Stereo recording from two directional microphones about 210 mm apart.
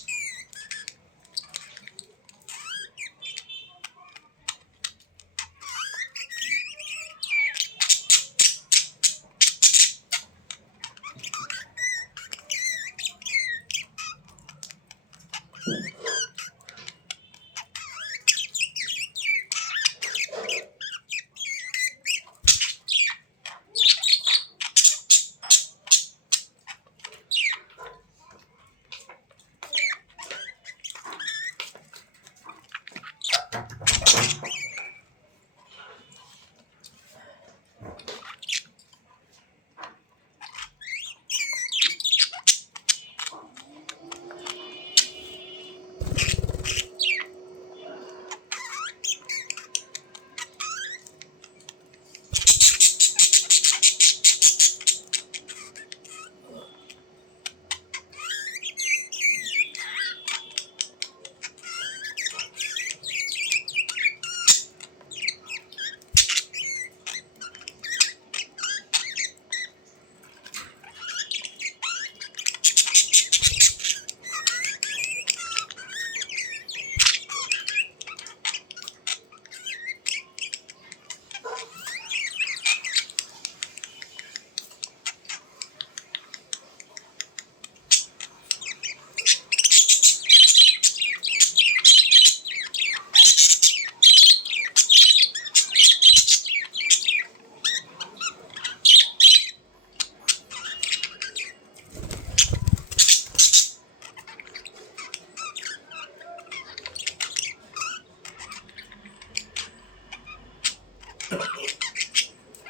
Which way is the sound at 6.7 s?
45° left (ahead or behind).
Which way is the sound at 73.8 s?
25° right (ahead or behind).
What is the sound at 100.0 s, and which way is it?
Scissors, 40° left (ahead or behind).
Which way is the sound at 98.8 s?
35° right (ahead or behind).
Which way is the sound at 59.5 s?
35° left (ahead or behind).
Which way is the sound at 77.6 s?
40° left (ahead or behind).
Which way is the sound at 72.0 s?
30° left (ahead or behind).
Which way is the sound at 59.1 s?
5° left (ahead or behind).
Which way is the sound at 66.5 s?
25° left (ahead or behind).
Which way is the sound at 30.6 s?
15° left (ahead or behind).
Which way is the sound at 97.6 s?
35° left (ahead or behind).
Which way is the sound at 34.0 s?
40° left (ahead or behind).